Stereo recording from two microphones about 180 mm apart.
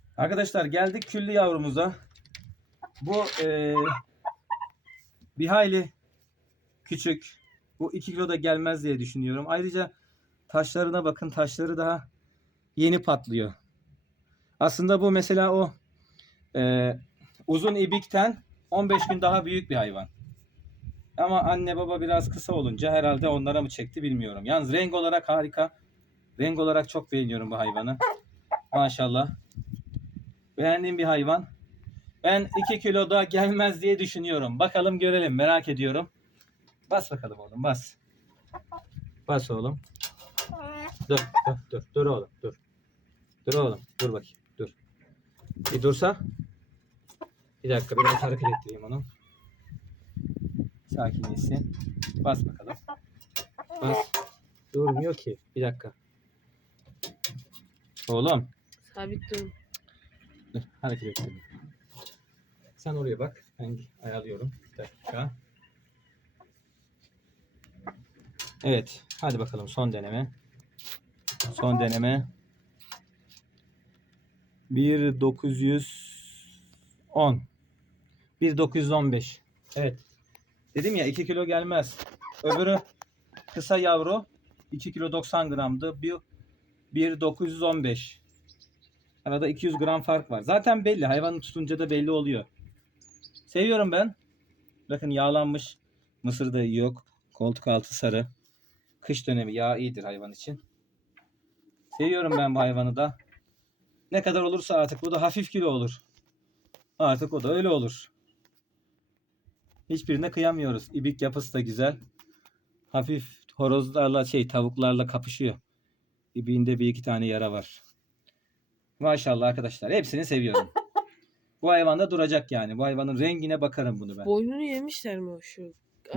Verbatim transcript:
Arkadaşlar geldik küllü yavrumuza. Bu e, bir hayli küçük. Bu iki kilo da gelmez diye düşünüyorum. Ayrıca taşlarına bakın. Taşları daha yeni patlıyor. Aslında bu mesela o e, uzun ibikten on beş gün daha büyük bir hayvan. Ama anne baba biraz kısa olunca herhalde onlara mı çekti bilmiyorum. Yalnız renk olarak harika. Renk olarak çok beğeniyorum bu hayvanı. Maşallah. Beğendiğim bir hayvan. Ben iki kilo da gelmez diye düşünüyorum. Bakalım görelim. Merak ediyorum. Bas bakalım oğlum. Bas. Bas oğlum. Dur. Dur. Dur, dur oğlum. Dur. Dur oğlum. Dur bakayım. Dur. Bir dursa. Bir dakika. Biraz hareket ettireyim onu. Sakinleşsin. Bas bakalım. Bas. Durmuyor ki. Bir dakika. Oğlum. Sabit dur. Dur. Hareket ettireyim. Sen oraya bak. Ben ayarlıyorum. Bir dakika. Evet. Hadi bakalım son deneme. Son deneme. bir bin dokuz yüz on. bir bin dokuz yüz on beş. Evet. Dedim ya iki kilo gelmez. Öbürü kısa yavru. iki kilo doksan gramdı. bir bin dokuz yüz on beş. Arada iki yüz gram fark var. Zaten belli. Hayvanı tutunca da belli oluyor. Seviyorum ben. Bakın yağlanmış. Mısır da yok. Koltuk altı sarı. Kış dönemi yağ iyidir hayvan için. Seviyorum ben bu hayvanı da. Ne kadar olursa artık bu da hafif kilo olur. Artık o da öyle olur. Hiçbirine kıyamıyoruz. İbik yapısı da güzel. Hafif horozlarla şey tavuklarla kapışıyor. İbiğinde bir iki tane yara var. Maşallah arkadaşlar. Hepsini seviyorum. Bu hayvan da duracak yani. Bu hayvanın rengine bakarım bunu ben. Boynunu yemişler mi o şu?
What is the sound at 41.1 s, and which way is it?
Speech, 30° right (ahead or behind).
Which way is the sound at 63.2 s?
35° right (ahead or behind).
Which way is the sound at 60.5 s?
25° right (ahead or behind).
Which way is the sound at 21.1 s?
30° right (ahead or behind).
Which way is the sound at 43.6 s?
30° right (ahead or behind).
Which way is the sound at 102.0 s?
25° right (ahead or behind).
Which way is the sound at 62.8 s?
35° right (ahead or behind).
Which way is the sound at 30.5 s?
35° right (ahead or behind).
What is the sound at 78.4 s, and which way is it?
Speech, 30° right (ahead or behind).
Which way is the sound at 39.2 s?
30° right (ahead or behind).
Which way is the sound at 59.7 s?
35° right (ahead or behind).